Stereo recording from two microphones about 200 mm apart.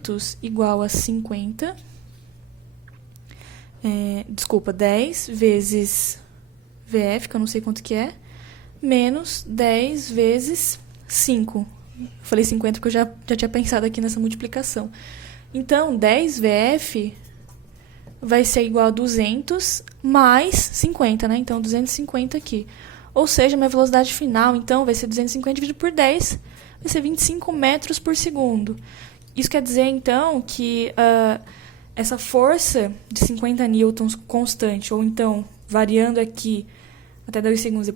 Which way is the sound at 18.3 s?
50° right (ahead or behind).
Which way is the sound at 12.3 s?
50° right (ahead or behind).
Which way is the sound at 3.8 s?
55° right (ahead or behind).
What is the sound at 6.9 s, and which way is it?
A woman's voice, 55° right (ahead or behind).